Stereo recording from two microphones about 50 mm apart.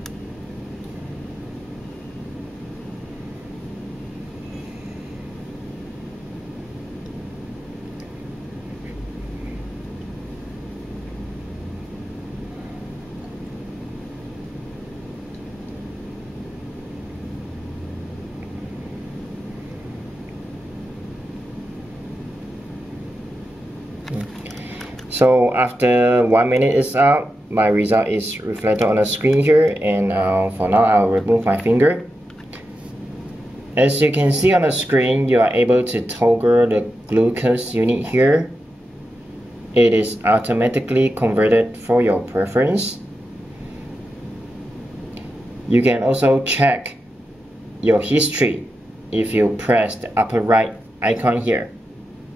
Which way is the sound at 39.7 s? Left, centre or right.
Right.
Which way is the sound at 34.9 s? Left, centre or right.
Right.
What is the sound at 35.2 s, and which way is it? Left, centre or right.
Speech, right.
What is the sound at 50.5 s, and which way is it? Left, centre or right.
Speech, right.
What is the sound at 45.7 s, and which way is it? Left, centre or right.
Speech, right.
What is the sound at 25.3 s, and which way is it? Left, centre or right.
Speech, right.